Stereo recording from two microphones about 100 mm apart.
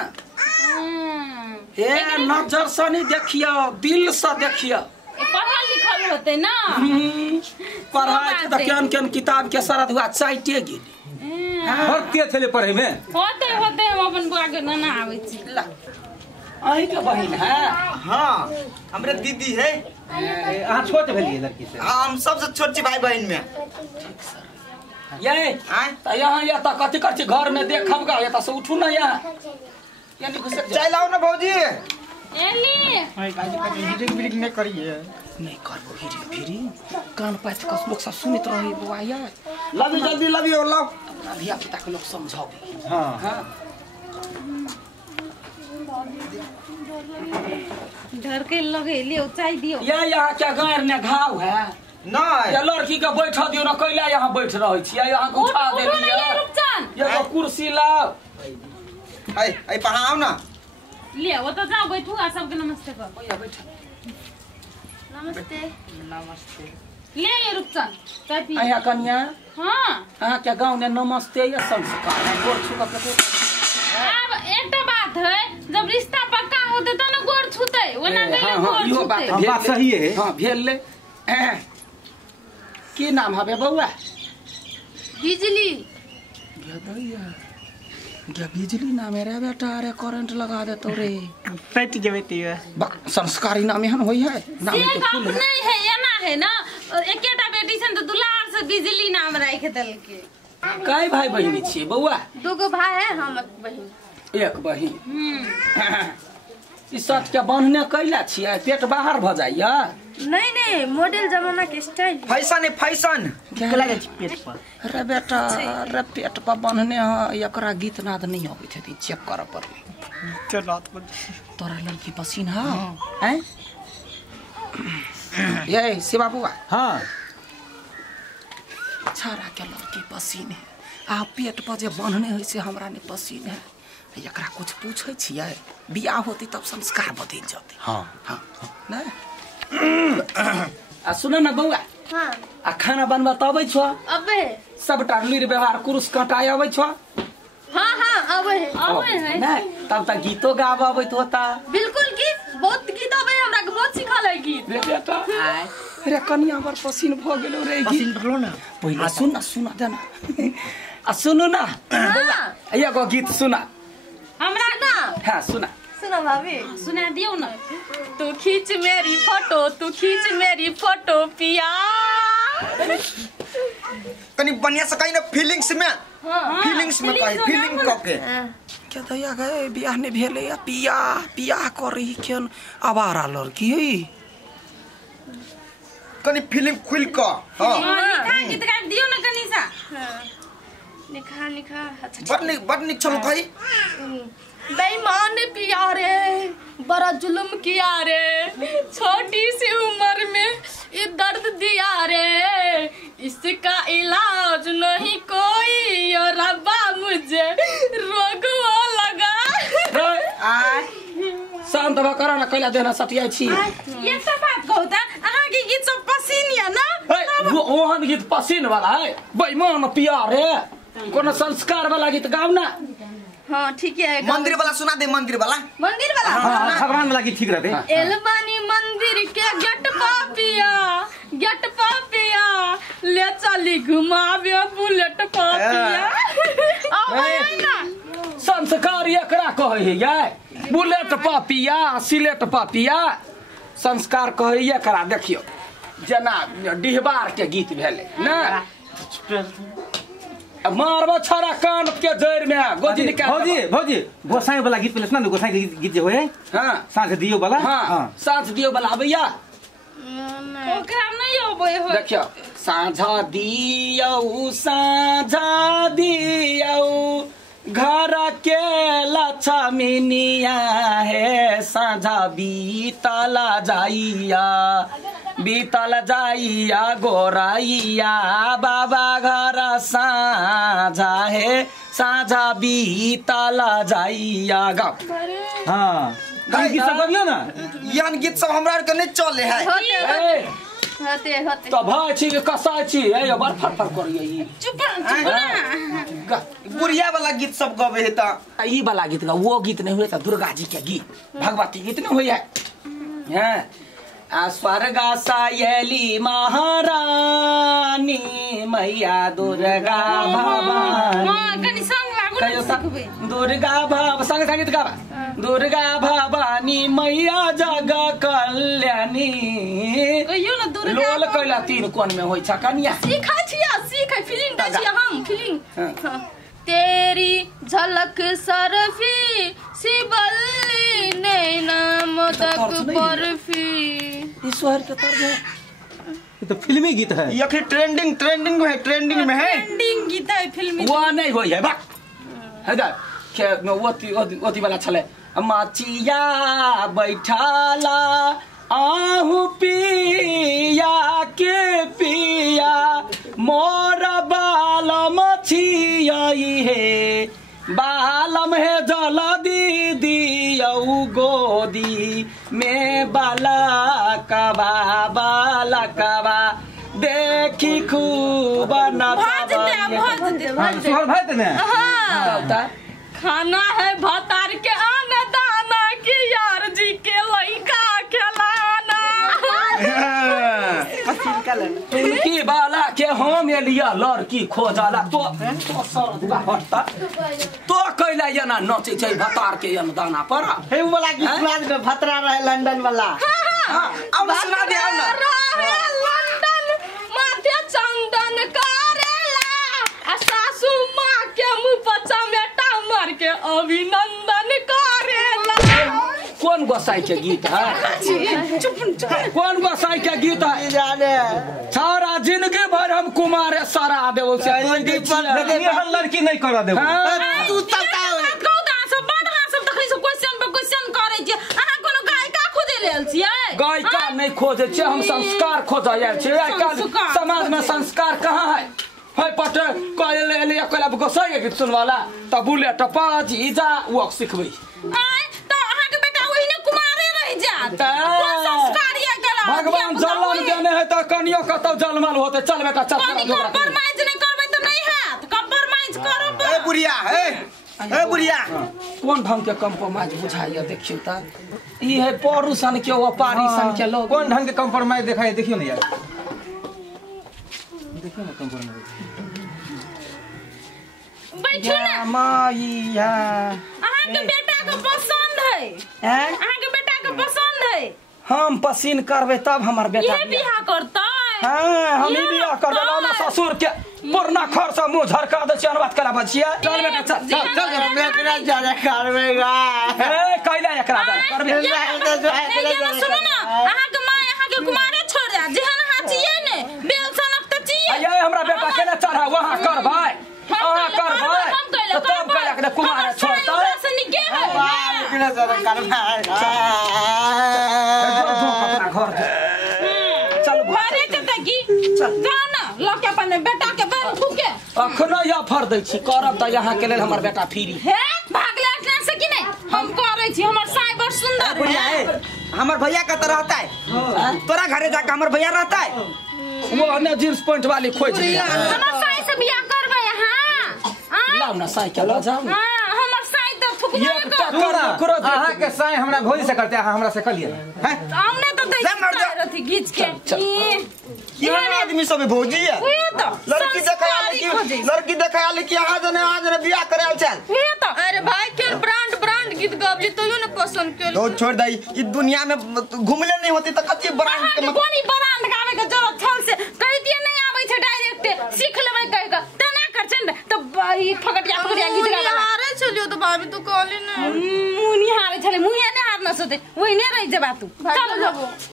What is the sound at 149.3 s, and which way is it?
Speech, 15° right (ahead or behind).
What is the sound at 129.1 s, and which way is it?
Speech, 5° right (ahead or behind).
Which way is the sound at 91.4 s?
10° left (ahead or behind).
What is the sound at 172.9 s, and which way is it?
Speech, 15° right (ahead or behind).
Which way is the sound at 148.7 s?
25° left (ahead or behind).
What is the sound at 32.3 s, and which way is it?
Speech, 40° left (ahead or behind).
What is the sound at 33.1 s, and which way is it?
Speech, 10° right (ahead or behind).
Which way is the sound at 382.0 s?
5° left (ahead or behind).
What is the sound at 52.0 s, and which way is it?
A woman's voice, centre (ahead or behind).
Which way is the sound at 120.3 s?
15° left (ahead or behind).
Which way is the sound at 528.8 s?
Centre (ahead or behind).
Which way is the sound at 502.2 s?
5° right (ahead or behind).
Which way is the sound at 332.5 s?
15° left (ahead or behind).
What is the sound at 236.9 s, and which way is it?
Speech, 5° right (ahead or behind).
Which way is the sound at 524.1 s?
15° left (ahead or behind).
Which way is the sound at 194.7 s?
10° left (ahead or behind).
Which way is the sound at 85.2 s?
5° left (ahead or behind).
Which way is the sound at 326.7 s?
10° left (ahead or behind).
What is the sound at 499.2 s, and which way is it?
Speech, 25° right (ahead or behind).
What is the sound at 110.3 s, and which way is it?
A woman's voice, 20° left (ahead or behind).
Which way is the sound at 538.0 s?
Centre (ahead or behind).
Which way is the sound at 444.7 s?
Centre (ahead or behind).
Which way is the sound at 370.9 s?
10° left (ahead or behind).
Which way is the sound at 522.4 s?
15° left (ahead or behind).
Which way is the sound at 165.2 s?
15° right (ahead or behind).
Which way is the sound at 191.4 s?
5° left (ahead or behind).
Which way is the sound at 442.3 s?
10° right (ahead or behind).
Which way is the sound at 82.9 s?
15° right (ahead or behind).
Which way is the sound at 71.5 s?
20° left (ahead or behind).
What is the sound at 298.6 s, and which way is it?
Speech, 30° right (ahead or behind).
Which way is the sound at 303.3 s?
15° right (ahead or behind).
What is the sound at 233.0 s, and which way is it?
A woman's voice, 15° left (ahead or behind).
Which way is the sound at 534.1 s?
10° left (ahead or behind).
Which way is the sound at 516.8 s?
5° right (ahead or behind).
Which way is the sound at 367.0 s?
10° right (ahead or behind).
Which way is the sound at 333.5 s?
15° left (ahead or behind).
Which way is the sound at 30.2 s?
10° right (ahead or behind).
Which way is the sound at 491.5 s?
5° right (ahead or behind).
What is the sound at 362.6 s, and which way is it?
Music, 10° right (ahead or behind).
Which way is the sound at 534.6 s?
15° left (ahead or behind).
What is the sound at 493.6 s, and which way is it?
A woman's voice, 10° right (ahead or behind).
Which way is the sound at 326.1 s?
5° left (ahead or behind).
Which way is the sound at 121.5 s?
5° right (ahead or behind).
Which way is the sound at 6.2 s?
15° right (ahead or behind).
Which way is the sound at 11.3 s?
15° right (ahead or behind).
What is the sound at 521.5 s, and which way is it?
Speech, centre (ahead or behind).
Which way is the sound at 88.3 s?
5° right (ahead or behind).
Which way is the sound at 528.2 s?
15° left (ahead or behind).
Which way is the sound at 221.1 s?
15° right (ahead or behind).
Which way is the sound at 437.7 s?
10° right (ahead or behind).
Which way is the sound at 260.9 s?
5° right (ahead or behind).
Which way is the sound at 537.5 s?
15° left (ahead or behind).